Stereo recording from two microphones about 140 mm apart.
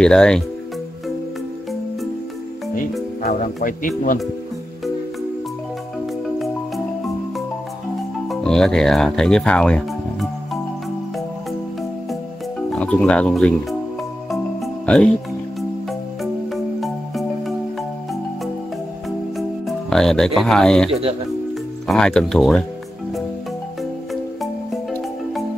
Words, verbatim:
Ở đây đấy, tao đang quay tít luôn. Người có thể thấy cái phao kìa, nó rung ra rung rinh ấy. Đây, ở đây có hai có hai cần thủ đây.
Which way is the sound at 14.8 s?
5° left (ahead or behind).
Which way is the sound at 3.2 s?
70° left (ahead or behind).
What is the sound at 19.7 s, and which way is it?
Speech, 5° left (ahead or behind).